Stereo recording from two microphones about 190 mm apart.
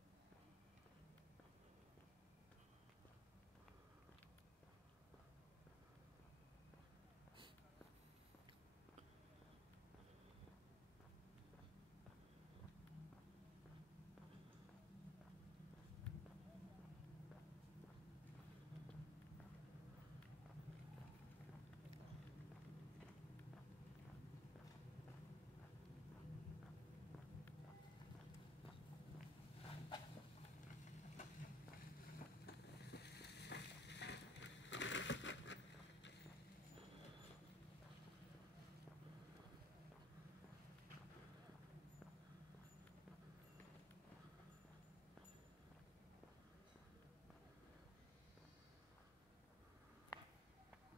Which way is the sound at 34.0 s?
70° left (ahead or behind).